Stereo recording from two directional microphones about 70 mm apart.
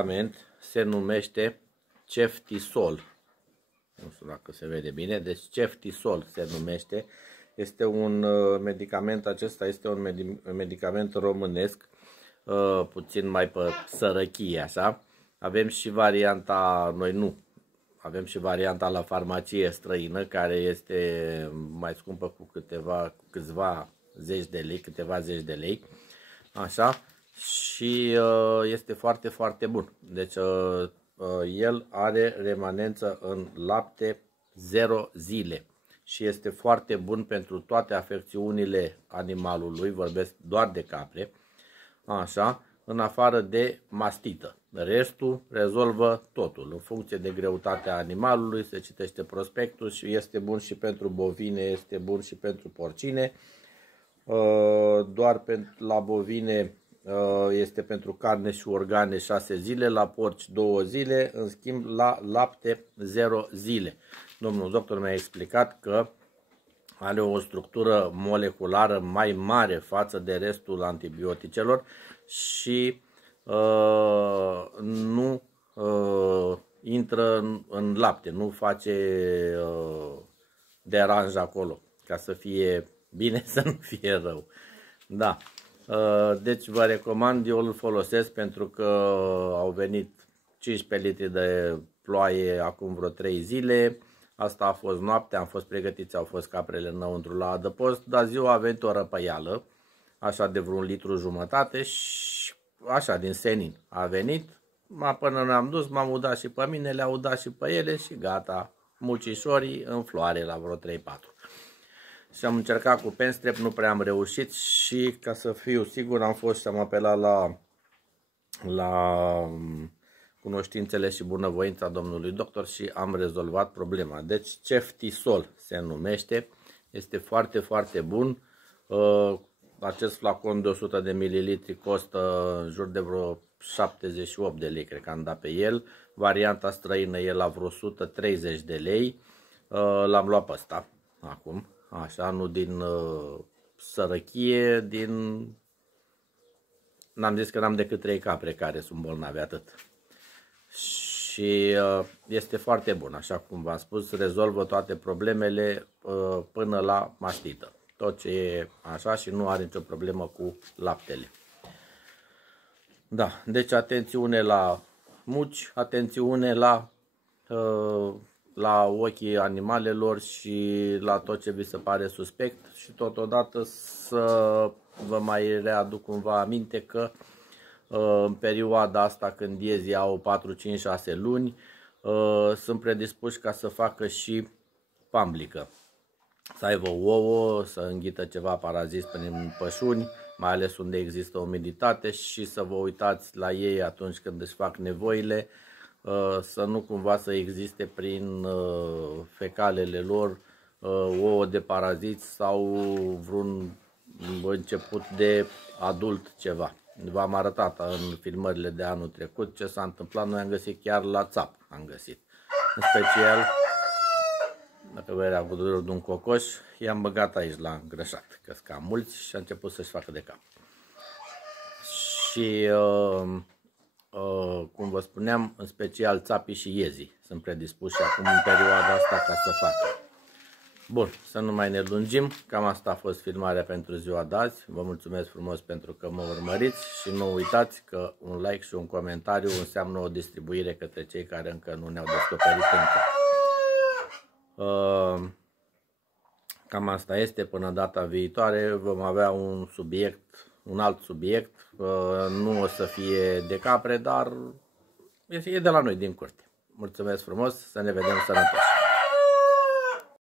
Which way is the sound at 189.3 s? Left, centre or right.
Right.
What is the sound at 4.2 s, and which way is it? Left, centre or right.
Speech, centre.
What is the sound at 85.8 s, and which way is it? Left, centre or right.
Speech, right.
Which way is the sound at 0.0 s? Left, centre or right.
Right.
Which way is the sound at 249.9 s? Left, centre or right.
Right.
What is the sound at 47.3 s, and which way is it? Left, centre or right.
Speech, right.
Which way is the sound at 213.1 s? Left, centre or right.
Right.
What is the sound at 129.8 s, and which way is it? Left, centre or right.
Speech, right.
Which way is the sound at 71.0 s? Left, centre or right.
Right.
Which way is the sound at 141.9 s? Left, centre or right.
Right.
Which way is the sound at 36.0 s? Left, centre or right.
Right.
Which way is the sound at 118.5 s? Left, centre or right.
Right.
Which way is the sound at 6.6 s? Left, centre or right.
Right.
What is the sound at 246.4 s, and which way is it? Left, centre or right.
Speech, right.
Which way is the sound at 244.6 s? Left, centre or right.
Right.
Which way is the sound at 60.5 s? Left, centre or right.
Right.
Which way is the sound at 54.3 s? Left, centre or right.
Right.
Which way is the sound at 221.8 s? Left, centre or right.
Right.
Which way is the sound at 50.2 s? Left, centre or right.
Right.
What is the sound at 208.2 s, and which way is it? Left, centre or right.
Speech, right.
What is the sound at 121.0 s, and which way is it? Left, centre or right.
Speech, right.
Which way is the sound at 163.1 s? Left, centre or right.
Right.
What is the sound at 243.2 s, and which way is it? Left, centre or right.
Crowing, right.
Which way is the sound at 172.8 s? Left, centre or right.
Right.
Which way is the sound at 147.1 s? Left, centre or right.
Right.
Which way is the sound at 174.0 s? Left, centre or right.
Right.